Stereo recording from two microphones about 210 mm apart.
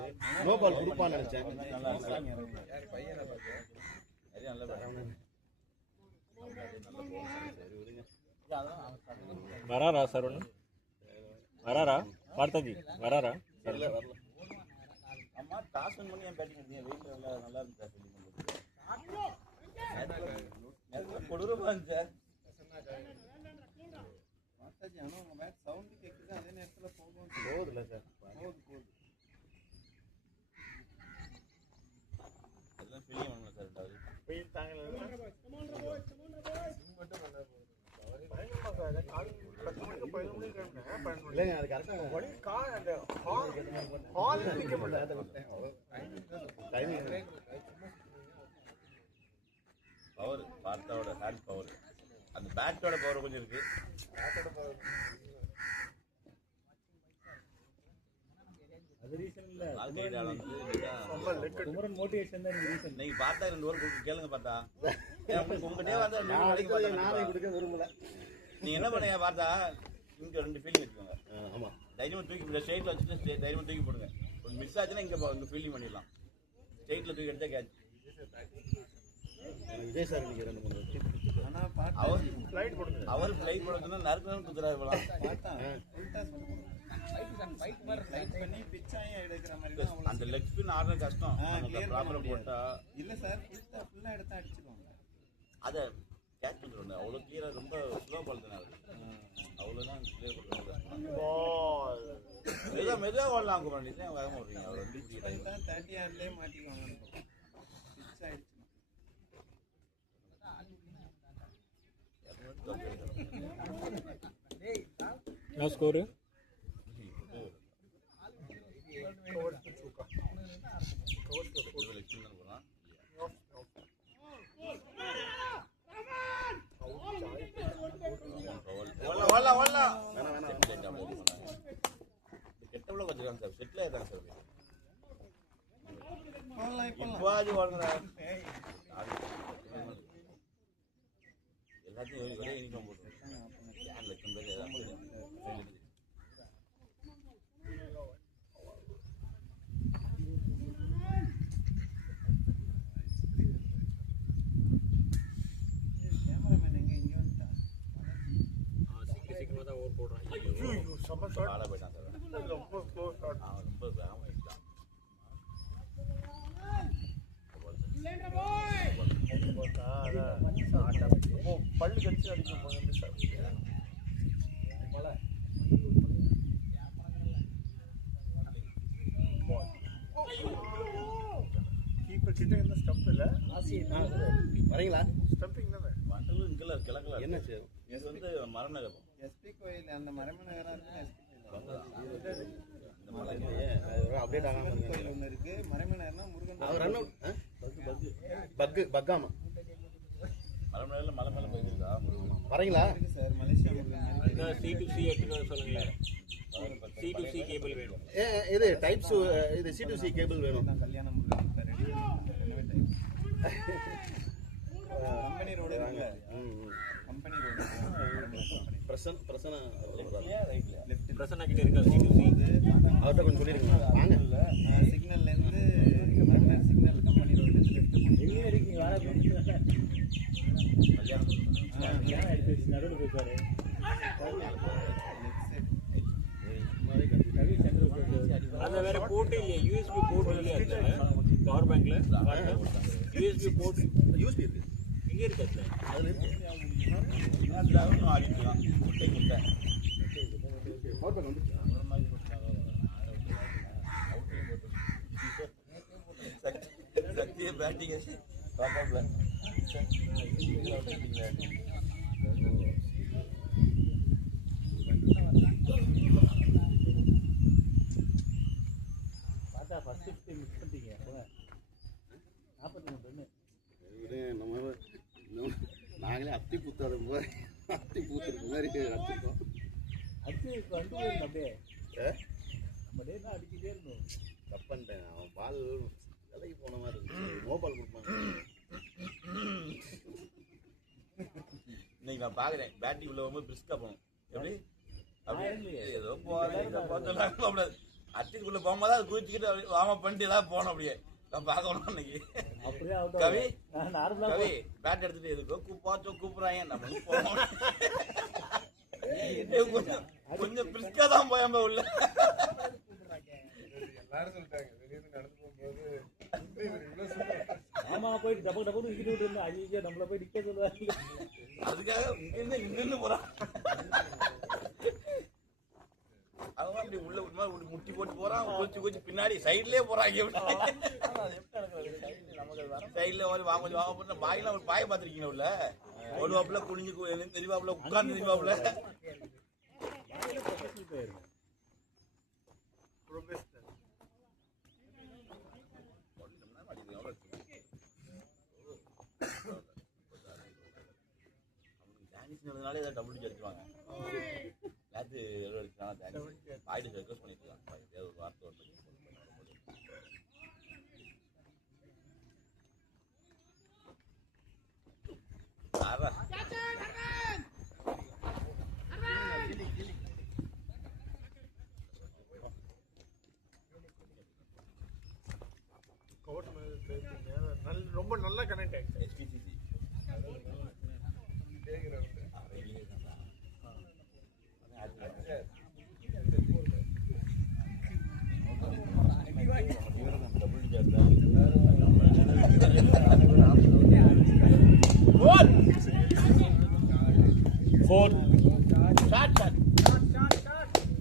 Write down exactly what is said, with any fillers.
No ball கொடுப்பான்னு நினைச்சேன். வராரா sir? ஒன்று வராரா? பார்த்தாஜி வராரா? வரல வரல. அம்மா டாஸ் பண்ணி என் பேட்டிங் எடுத்தீங்க. வெயிட்ல நல்லா இருந்துச்சு. கொடூரமா இருந்துச்சு. பார்த்தாஜி ஆனால் உங்கள் மேட்ச் சவுண்டு கேட்குது. அதே நேரத்தில் போகும் போகுதுல்ல சார்? போகுது போகுது. அதெல்லாம் பெரிய வாங்கலாம் சார். ரெண்டாவது போய் தாங்க இல்லைங்க. அது கரெக்டாக பவர் பார்த்தாவோட ஹேண்ட் பவர், அந்த பேட்டோட பவர் கொஞ்சம் இருக்கு. அது ரீசன் இல்ல, குமரன் மோட்டிவேஷன் தான் ரீசன். நீங்க பார்த்தா ரெண்டு பேரும் கேளுங்க. பார்த்தா உங்ககிட்டே வந்து நானே கொடுக்க விரும்பல. நீங்க என்ன பண்ணுங்க, பார்த்தா இங்க ரெண்டு ஃபீலிங் வச்சுக்கோங்க. ஆமா, தைரியமா தூக்கி ஸ்ட்ரெயிட்ல வச்சுட்டு தைரியமா தூக்கி போடுங்க. ஒரு மிஸ் ஆச்சுன்னா இங்க இங்க ஃபீலிங் பண்ணிடலாம். ஸ்ட்ரெயிட்ல தூக்கி எடுத்தா கேட்ச். இதே சார் நீங்க ரெண்டு மூணு ஆனா அவர் ஃளைட் போடுங்க. அவர் ஃளைட் போடுறதுன்னா நறுக்கணும் குத்துறாரு போலாம். பார்த்தா உல்டா ஃபைட் மாதிரி ஃளைட் பண்ணி பிட்ச் ஆயி எடுக்கிற மாதிரி தான். அந்த லெக் ஸ்பின் ஆர்டர் கஷ்டம். ப்ராப்பரா போட்டா இல்ல சார், ஃபுல்லா ஃபுல்லா எடுத்தா அடிச்சிடுவாங்க. அத கேட்ச் பண்றோம். அவ்வளவு கிளியரா ரொம்ப ஸ்லோ பால் தான அது. அவ்வளவுதான் கிளியர் பண்றாங்க. பால் மெதுவா மெதுவா ஓடலாம். குமரன் நீங்க வேகமா ஓடுறீங்க. அவ்வளவு பிட்ச் பண்ணா முப்பது ஆர்லயே மாட்டிடுவாங்க. பிட்ச் ஆயிடுச்சு. क्या स्कोर है? वाला वाला वेना वेना கெட்டவள வச்சிருக்காங்க சார். செட்ல ஏதா சார் போலாம் இப்போ ஆதி ஓடுங்கடா. எல்லாத்தையும் ஒரே யூனிஃபார்ம் போட்டு கேன் லெக்கம் பேர் ஏதா கேமராமேன் எங்க இங்க வந்துட்டா. ஆ சீக்கிரம் சீக்கிரமா தான் ஓவர் போடுறாங்க. ஐயோ சம்ம ஷாட் ஆட போயிட்டான் சார். ரொம்ப ஸ்லோ ஷாட். ஆ ரொம்ப வேகமா இட்டான். லேண்டர் பாய் போட்டா அத ஆட்ட ஓ பல்லு கடிச்சு அடிக்கும் போது சார். போல கீப்பர் கிட்ட என்ன ஸ்டம்ப் இல்ல ஆசி வரீங்களா? ஸ்டம்பிங் தானே மண்டல இங்கல கிளக்கல என்ன சார்? இது வந்து மரநகரம் எஸ்பி கோயில். அந்த மரநகரம் இருக்கு. எஸ்பி இந்த மலையே ஒரு அப்டேட் ஆகாம இருக்கு. ஒன்னு இருக்கு மரநகரம்னா முருகன் அவர் ரன் பக் பக் பக்காமா மரநகரம்ல மலை மேல போயிடுதா? வரீங்களா sir? Malaysia Murugan C to C எடுத்து சொல்லுங்க. C to C கேபிள் வேணும். இது டைப்ஸ் இது C to C கேபிள் வேணும். கல்யாணம் ரெடி கம்பெனி ரோட் வாங்க. கம்பெனி ரோட் பிரசன் பிரசனா ரைட்ல லெஃப்ட் பிரசனா கிட்ட இருக்க C to C அவட்ட கொஞ்சம் சொல்லிருங்க. வாங்க சிக்னல்ல இருந்து company signal company road left எங்க இருக்கீங்க? வாடா கல்யாணம் கல்யாணம் எடுத்து நடுவுல போய் பாரு. அத வேற போர்ட் இல்ல, U S B போர்ட் இல்ல. பவர் பேங்க்ல U S B board U S B இருக்கு. இங்க இருக்கு அதுல. அதுல இருக்கு. நான் டிரைவர் ஆடிக்கலாம். முட்டை முட்டை. பவர் பேங்க் வந்து சக்திய பேட்டிங் है பாப்பாப்ல. பாத்தா ஃபர்ஸ்ட் ஷிஃப்ட் மிஸ் பண்ணிட்டீங்க. அப்ப நாற்பத்தி மூணு பெண்ணு இவரே நம்ம நாங்களே அத்தி பூத்தாத மாதிரி அத்தி பூத்துருக்கு மாதிரி அடிச்சிருக்கோம். அத்தி கண்டு அப்படியே நம்ம டேனா அடிக்கிட்டே இருந்தோம். தப்பன்ட்டேன். அவன் பால் விலைக்கு போன மாதிரி இருந்துச்சு. நோ பால் கொடுப்பாங்க. இன்னைக்கு நான் பாக்குறேன் பேட்டிங் உள்ள போகும்போது பிரிஸ்கா போகணும். எப்படி அப்படியே ஏதோ போகிறேன் அத்திக்குள்ள போகும்போது அது குதிச்சுக்கிட்டு வார்ம் அப் பண்ணிட்டு ஏதாவது போகணும். அப்படியே நான் பார்க்கணும் இன்னைக்கு. கவி கவி பேட் எடுத்துட்டு எதுக்கோ கூப்பாச்சோ கூப்பிடுறாங்க. நம்ம போகணும் கொஞ்சம் கொஞ்சம் பிரிஸ்கா தான் போயாம உள்ள எல்லாரும் சொல்லிட்டாங்க. வெளியிருந்து நடந்து போகும்போது ஆமா போயிட்டு டபுள் டபுள் இங்கிட்டு இருந்தா ஐயா நம்மள போய் நிக்க சொல்லுவாங்க. அதுக்காக இங்கிருந்து இங்கிருந்து போறான். அவங்க அப்படி உள்ள ஒரு முட்டி போட்டு போறான். கோச்சு கோச்சு பின்னாடி சைட்லயே போறாங்க. சைட்ல ஒரு வாங்க வாங்க போட்டு பாயெல்லாம் ஒரு பாய பாத்திருக்கீங்க. உள்ள ஒழுவாப்புல குனிஞ்சு தெளிவாப்புல உட்கார்ந்து தெளிவாப்புல நாளே ஏதாவது டபுள் டிஜி அடிச்சுவாங்க. நேற்று எவ்வளோ அடிச்சாங்க பாய்ட்டு ரெக்வஸ்ட் பண்ணிருக்காங்க. ஏதாவது ஒரு வார்த்தை வந்து ரொம்ப நல்ல கனெக்ட் ஆயிடுச்சு. H P C C Four. Shot, shot.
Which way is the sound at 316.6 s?
50° right (ahead or behind).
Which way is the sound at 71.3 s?
40° right (ahead or behind).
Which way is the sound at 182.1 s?
10° right (ahead or behind).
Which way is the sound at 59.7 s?
20° right (ahead or behind).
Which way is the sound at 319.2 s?
35° left (ahead or behind).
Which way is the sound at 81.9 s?
20° right (ahead or behind).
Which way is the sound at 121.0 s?
15° right (ahead or behind).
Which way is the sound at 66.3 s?
50° right (ahead or behind).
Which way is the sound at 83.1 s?
25° right (ahead or behind).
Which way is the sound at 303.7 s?
30° left (ahead or behind).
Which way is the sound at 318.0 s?
30° left (ahead or behind).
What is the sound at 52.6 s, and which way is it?
A man's voice, 20° right (ahead or behind).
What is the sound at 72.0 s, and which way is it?
A man's voice, 20° right (ahead or behind).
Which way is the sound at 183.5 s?
50° right (ahead or behind).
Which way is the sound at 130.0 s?
40° right (ahead or behind).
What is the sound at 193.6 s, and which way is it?
Speech, 45° right (ahead or behind).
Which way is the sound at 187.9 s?
25° right (ahead or behind).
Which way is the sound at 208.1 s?
45° right (ahead or behind).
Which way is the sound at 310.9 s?
20° right (ahead or behind).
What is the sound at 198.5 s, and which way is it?
Speech, 45° right (ahead or behind).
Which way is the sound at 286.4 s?
45° right (ahead or behind).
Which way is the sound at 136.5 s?
35° right (ahead or behind).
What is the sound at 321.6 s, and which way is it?
Chuckle, 20° right (ahead or behind).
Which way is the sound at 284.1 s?
45° right (ahead or behind).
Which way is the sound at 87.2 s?
55° left (ahead or behind).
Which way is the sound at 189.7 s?
35° right (ahead or behind).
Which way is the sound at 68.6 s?
20° right (ahead or behind).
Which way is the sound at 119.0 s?
55° left (ahead or behind).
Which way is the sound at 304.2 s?
20° right (ahead or behind).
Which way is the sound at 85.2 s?
40° right (ahead or behind).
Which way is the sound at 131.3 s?
30° left (ahead or behind).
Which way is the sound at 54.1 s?
50° right (ahead or behind).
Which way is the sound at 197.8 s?
55° left (ahead or behind).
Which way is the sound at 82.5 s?
10° right (ahead or behind).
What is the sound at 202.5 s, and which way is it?
Speech, 45° right (ahead or behind).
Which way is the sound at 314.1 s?
50° right (ahead or behind).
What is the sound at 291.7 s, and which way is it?
A man's voice, 20° right (ahead or behind).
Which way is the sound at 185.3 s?
15° right (ahead or behind).